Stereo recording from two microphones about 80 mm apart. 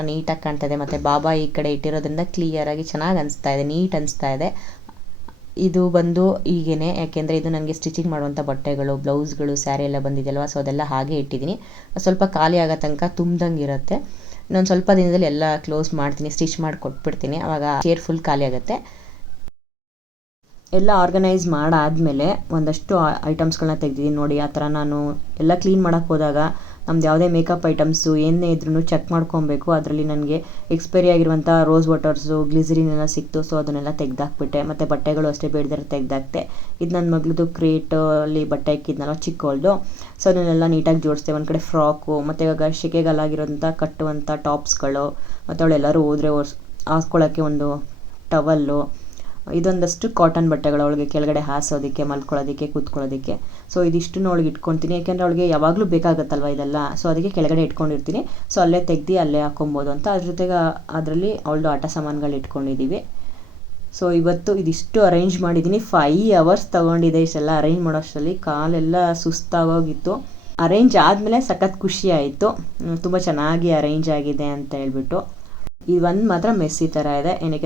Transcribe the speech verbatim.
ನೀಟಾಗಿ ಕಾಣ್ತಾ ಇದೆ. ಮತ್ತು ಬಾಬಾ ಈ ಕಡೆ ಇಟ್ಟಿರೋದ್ರಿಂದ ಕ್ಲಿಯರಾಗಿ ಚೆನ್ನಾಗಿ ಅನಿಸ್ತಾ ಇದೆ, ನೀಟ್ ಅನಿಸ್ತಾ ಇದೆ. ಇದು ಬಂದು ಹೀಗೇ, ಯಾಕೆಂದರೆ ಇದು ನನಗೆ ಸ್ಟಿಚಿಂಗ್ ಮಾಡುವಂಥ ಬಟ್ಟೆಗಳು, ಬ್ಲೌಸ್ಗಳು, ಸ್ಯಾರಿ ಎಲ್ಲ ಬಂದಿದೆಯಲ್ವ, ಸೊ ಅದೆಲ್ಲ ಹಾಗೆ ಇಟ್ಟಿದ್ದೀನಿ. ಸ್ವಲ್ಪ ಖಾಲಿ ಆಗೋ ತನಕ ತುಂಬ್ದಂಗೆ ಇರುತ್ತೆ. ನಾನು ಸ್ವಲ್ಪ ದಿನದಲ್ಲಿ ಎಲ್ಲ ಕ್ಲೋಸ್ ಮಾಡ್ತೀನಿ, ಸ್ಟಿಚ್ ಮಾಡಿ ಕೊಟ್ಬಿಡ್ತೀನಿ, ಆವಾಗ ಚೇರ್ ಫುಲ್ ಖಾಲಿ ಆಗುತ್ತೆ. ಎಲ್ಲ ಆರ್ಗನೈಸ್ ಮಾಡಾದಮೇಲೆ ಒಂದಷ್ಟು ಐಟಮ್ಸ್ಗಳನ್ನ ತೆಗ್ದಿದ್ದೀನಿ ನೋಡಿ. ಆ ಥರ ನಾನು ಎಲ್ಲ ಕ್ಲೀನ್ ಮಾಡೋಕ್ಕೆ ಹೋದಾಗ ನಮ್ದು ಯಾವುದೇ ಮೇಕಪ್ ಐಟಮ್ಸು ಏನೇ ಇದ್ರೂ ಚೆಕ್ ಮಾಡ್ಕೊಬೇಕು. ಅದರಲ್ಲಿ ನನಗೆ ಎಕ್ಸ್ಪೈರಿ ಆಗಿರುವಂಥ ರೋಸ್ ವಾಟರ್ಸು, ಗ್ಲಿಸರಿನ್ ಎಲ್ಲ ಸಿಕ್ತು, ಸೊ ಅದನ್ನೆಲ್ಲ ತೆಗ್ದಾಕ್ಬಿಟ್ಟೆ. ಮತ್ತು ಬಟ್ಟೆಗಳು ಅಷ್ಟೇ ಬೇಡದಿರೋ ತೆಗ್ದಾಕ್ತೆ. ಇದು ನನ್ನ ಮಗಳದು ಕ್ರೇಟಲ್ಲಿ ಬಟ್ಟೆ ಇಕ್ಕಿದ್ನಲ್ಲ ಚಿಕ್ಕವಳ್ದು, ಸೊ ಅದನ್ನೆಲ್ಲ ನೀಟಾಗಿ ಜೋಡಿಸ್ತೆ. ಒಂದು ಕಡೆ ಫ್ರಾಕು, ಮತ್ತು ಇವಾಗ ಶೆಕೆಗಾಲಾಗಿರೋಂಥ ಕಟ್ಟುವಂಥ ಟಾಪ್ಸ್ಗಳು, ಮತ್ತು ಅವಳೆಲ್ಲರೂ ಹೋದರೆ ಹಾಸ್ಕೊಳ್ಳೋಕ್ಕೆ ಒಂದು ಟವಲ್ಲು, ಇದೊಂದಷ್ಟು ಕಾಟನ್ ಬಟ್ಟೆಗಳು ಅವಳಿಗೆ ಕೆಳಗಡೆ ಹಾಸೋದಕ್ಕೆ, ಮಲ್ಕೊಳ್ಳೋದಕ್ಕೆ, ಕೂತ್ಕೊಳ್ಳೋದಕ್ಕೆ. ಸೊ ಇದಿಷ್ಟು ಅವಳಿಗೆ ಇಟ್ಕೊತೀನಿ, ಯಾಕೆಂದರೆ ಅವಳಿಗೆ ಯಾವಾಗಲೂ ಬೇಕಾಗುತ್ತಲ್ವ ಇದೆಲ್ಲ, ಸೊ ಅದಕ್ಕೆ ಕೆಳಗಡೆ ಇಟ್ಕೊಂಡಿರ್ತೀನಿ. ಸೊ ಅಲ್ಲೇ ತೆಗ್ದು ಅಲ್ಲೇ ಹಾಕೊಬೋದು ಅಂತ. ಅದ್ರ ಜೊತೆಗೆ ಅದರಲ್ಲಿ ಅವಳದು ಆಟ ಸಾಮಾನುಗಳು ಇಟ್ಕೊಂಡಿದ್ದೀವಿ. ಸೊ ಇವತ್ತು ಇದಿಷ್ಟು ಅರೇಂಜ್ ಮಾಡಿದ್ದೀನಿ. ಫೈ ಅವರ್ಸ್ ತೊಗೊಂಡಿದೆ ಇಷ್ಟೆಲ್ಲ ಅರೇಂಜ್ ಮಾಡೋಷ್ಟರಲ್ಲಿ. ಕಾಲೆಲ್ಲ ಸುಸ್ತಾಗೋಗಿತ್ತು. ಅರೇಂಜ್ ಆದಮೇಲೆ ಸಖತ್ ಖುಷಿ ಆಯಿತು, ತುಂಬ ಚೆನ್ನಾಗಿ ಅರೇಂಜ್ ಆಗಿದೆ ಅಂತ ಹೇಳ್ಬಿಟ್ಟು. ಈ ಒಂದು ಮಾತ್ರ ಮೆಸ್ಸಿ ಥರ ಇದೆ, ಏನಕ್ಕೆ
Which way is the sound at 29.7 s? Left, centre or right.
Left.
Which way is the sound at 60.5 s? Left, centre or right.
Right.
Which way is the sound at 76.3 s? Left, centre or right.
Left.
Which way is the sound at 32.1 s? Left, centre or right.
Left.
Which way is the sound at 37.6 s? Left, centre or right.
Left.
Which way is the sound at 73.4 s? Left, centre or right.
Left.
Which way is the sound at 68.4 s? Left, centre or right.
Right.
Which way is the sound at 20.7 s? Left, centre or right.
Left.